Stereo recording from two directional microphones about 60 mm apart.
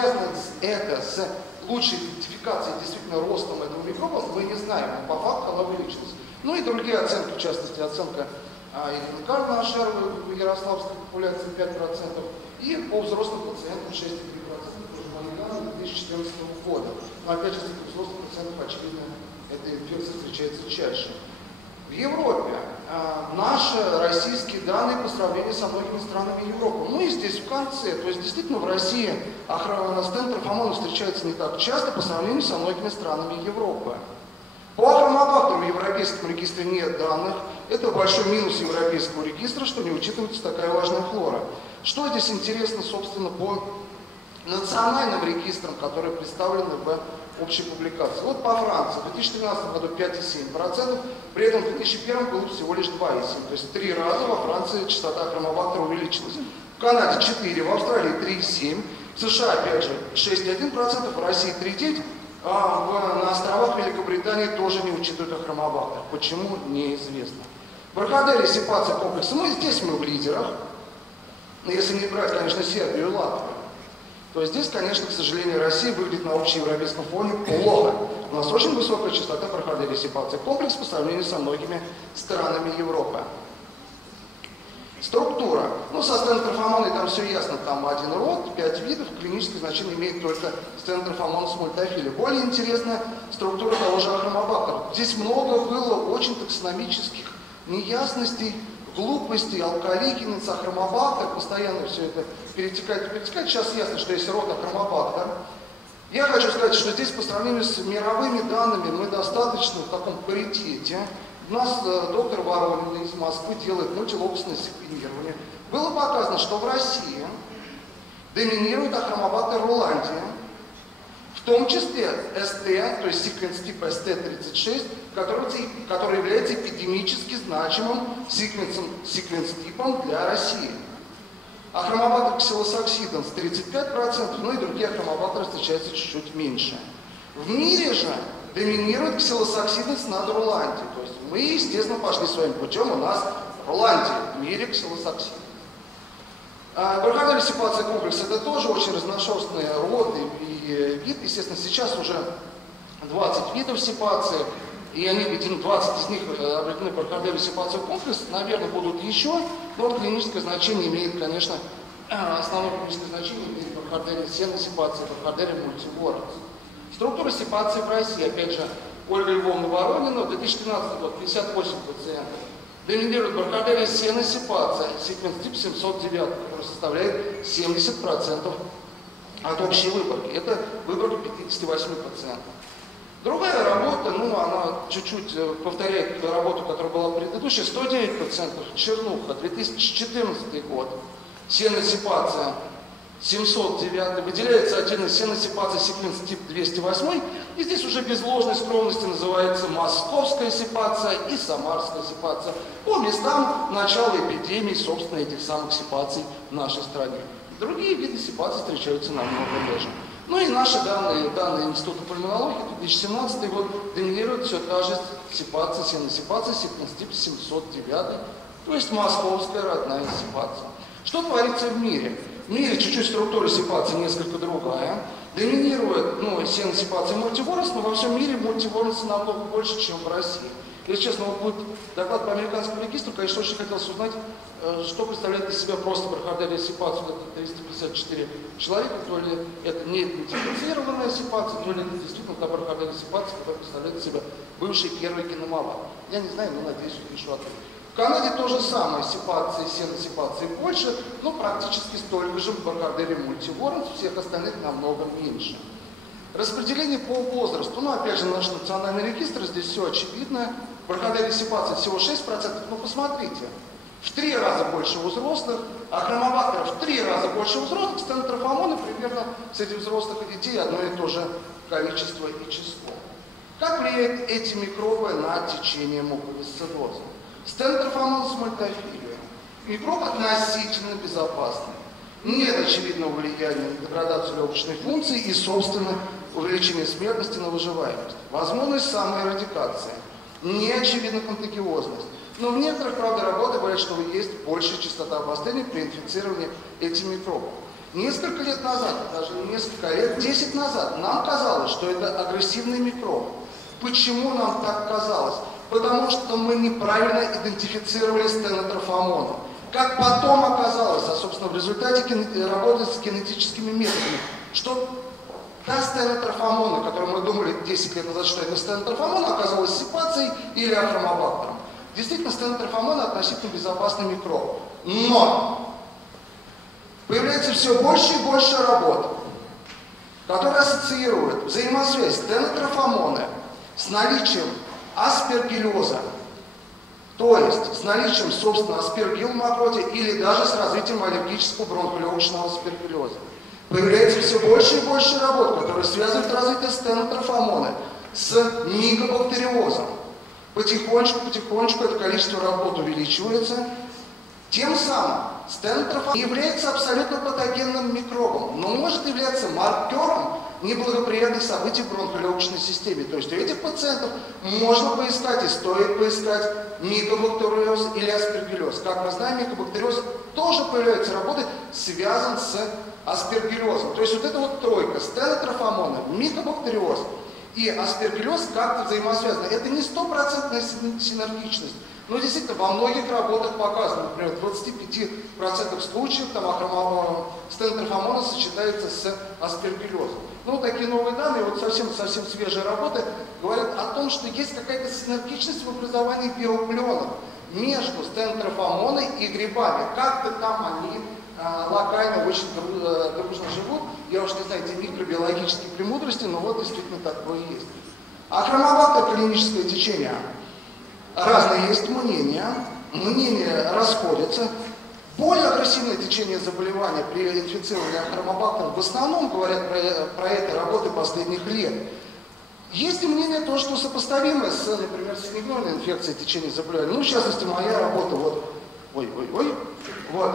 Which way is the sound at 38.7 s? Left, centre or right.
Centre.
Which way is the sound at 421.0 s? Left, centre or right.
Right.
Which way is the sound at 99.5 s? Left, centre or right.
Centre.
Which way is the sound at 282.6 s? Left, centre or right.
Centre.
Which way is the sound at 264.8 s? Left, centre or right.
Right.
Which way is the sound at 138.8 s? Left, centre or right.
Centre.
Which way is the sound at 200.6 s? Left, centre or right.
Centre.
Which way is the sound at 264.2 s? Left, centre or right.
Centre.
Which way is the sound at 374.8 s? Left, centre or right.
Centre.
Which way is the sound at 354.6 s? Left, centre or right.
Centre.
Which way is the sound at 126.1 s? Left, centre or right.
Centre.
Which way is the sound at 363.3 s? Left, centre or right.
Centre.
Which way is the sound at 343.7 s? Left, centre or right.
Centre.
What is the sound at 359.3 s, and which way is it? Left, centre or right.
Speech, centre.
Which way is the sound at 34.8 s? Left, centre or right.
Centre.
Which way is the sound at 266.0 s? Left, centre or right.
Centre.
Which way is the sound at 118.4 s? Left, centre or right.
Centre.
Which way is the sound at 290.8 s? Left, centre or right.
Centre.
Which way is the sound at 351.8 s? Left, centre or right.
Centre.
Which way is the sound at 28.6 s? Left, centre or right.
Centre.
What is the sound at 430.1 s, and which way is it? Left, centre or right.
A woman's voice, right.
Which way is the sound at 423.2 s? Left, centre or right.
Centre.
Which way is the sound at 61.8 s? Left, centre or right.
Centre.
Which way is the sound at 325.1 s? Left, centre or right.
Centre.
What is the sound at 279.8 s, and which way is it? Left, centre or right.
Speech, centre.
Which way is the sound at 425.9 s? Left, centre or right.
Right.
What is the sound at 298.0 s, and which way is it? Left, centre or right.
A woman's voice, centre.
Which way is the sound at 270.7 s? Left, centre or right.
Centre.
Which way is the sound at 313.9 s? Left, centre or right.
Centre.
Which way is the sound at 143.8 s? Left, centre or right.
Centre.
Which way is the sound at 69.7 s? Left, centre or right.
Centre.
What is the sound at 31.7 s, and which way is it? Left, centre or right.
A man's voice, centre.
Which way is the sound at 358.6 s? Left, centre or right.
Right.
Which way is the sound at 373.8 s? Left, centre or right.
Centre.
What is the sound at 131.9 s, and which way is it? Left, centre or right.
A man's voice, centre.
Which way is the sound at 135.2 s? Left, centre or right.
Right.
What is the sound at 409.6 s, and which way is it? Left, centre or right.
A woman's voice, right.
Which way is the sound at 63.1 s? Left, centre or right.
Centre.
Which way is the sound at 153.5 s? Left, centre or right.
Centre.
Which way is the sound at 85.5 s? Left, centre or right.
Centre.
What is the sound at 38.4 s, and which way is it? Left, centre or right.
A man's voice, right.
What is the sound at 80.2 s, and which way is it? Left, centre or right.
A woman's voice, right.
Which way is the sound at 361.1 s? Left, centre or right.
Centre.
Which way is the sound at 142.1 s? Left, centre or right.
Centre.